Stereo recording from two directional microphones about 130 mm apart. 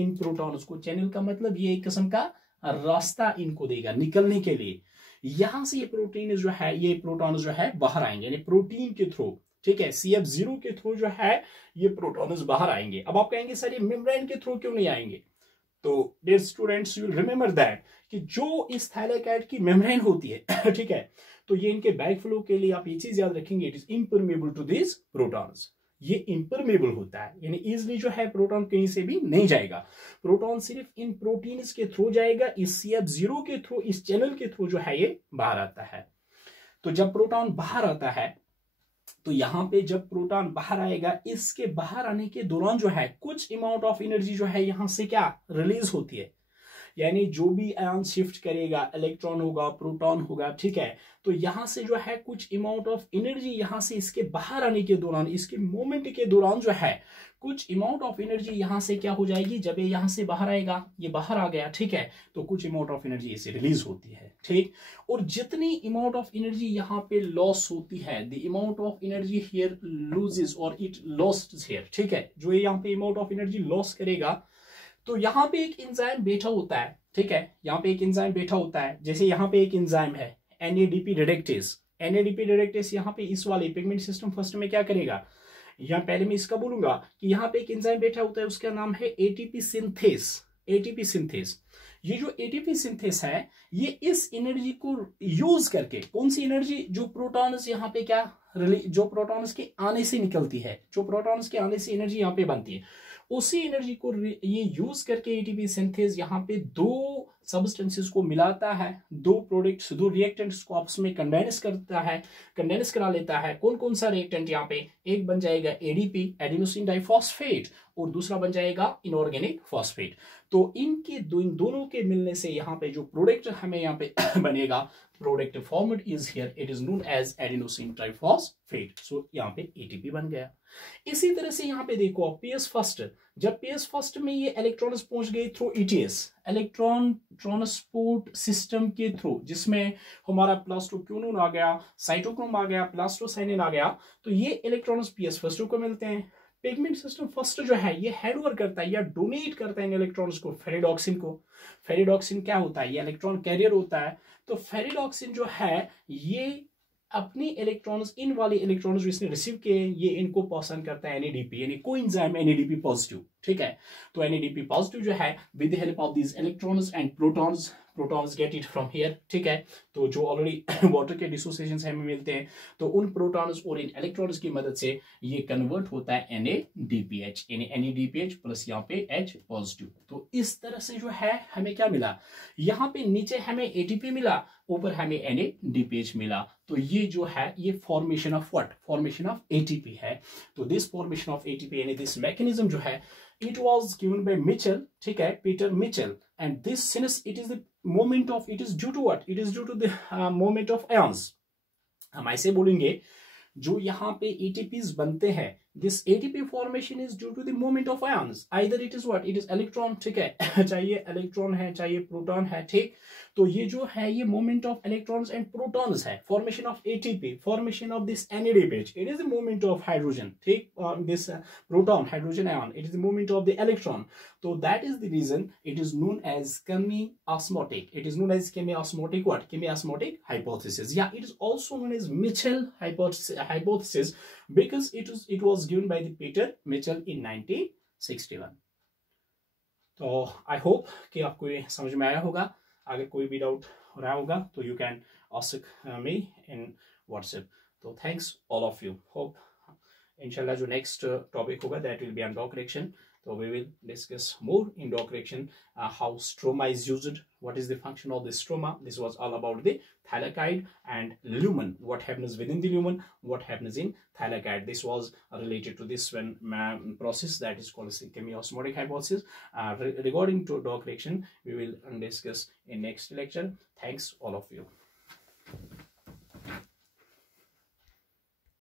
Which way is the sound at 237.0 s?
10° right (ahead or behind).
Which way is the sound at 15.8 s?
25° right (ahead or behind).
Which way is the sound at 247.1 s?
20° right (ahead or behind).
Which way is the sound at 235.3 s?
10° right (ahead or behind).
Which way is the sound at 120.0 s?
15° right (ahead or behind).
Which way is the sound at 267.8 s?
20° right (ahead or behind).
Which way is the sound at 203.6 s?
35° right (ahead or behind).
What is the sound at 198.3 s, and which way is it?
Speech, 25° right (ahead or behind).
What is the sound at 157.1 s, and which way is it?
Speech, 5° right (ahead or behind).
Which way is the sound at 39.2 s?
20° right (ahead or behind).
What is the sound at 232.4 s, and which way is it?
Speech, 15° right (ahead or behind).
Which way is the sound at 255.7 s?
20° right (ahead or behind).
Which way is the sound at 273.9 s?
25° right (ahead or behind).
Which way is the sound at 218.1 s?
15° right (ahead or behind).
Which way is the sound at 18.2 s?
10° right (ahead or behind).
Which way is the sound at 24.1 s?
10° right (ahead or behind).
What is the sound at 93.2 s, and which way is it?
Speech, 20° right (ahead or behind).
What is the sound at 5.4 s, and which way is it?
Speech, 20° right (ahead or behind).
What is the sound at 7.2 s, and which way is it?
Speech, 30° right (ahead or behind).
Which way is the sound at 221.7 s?
20° right (ahead or behind).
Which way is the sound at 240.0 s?
20° right (ahead or behind).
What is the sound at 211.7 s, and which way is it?
Speech, 15° right (ahead or behind).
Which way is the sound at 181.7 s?
30° right (ahead or behind).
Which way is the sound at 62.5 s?
20° right (ahead or behind).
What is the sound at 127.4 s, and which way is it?
Speech, 30° right (ahead or behind).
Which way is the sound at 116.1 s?
10° right (ahead or behind).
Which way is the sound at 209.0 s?
15° right (ahead or behind).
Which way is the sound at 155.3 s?
10° right (ahead or behind).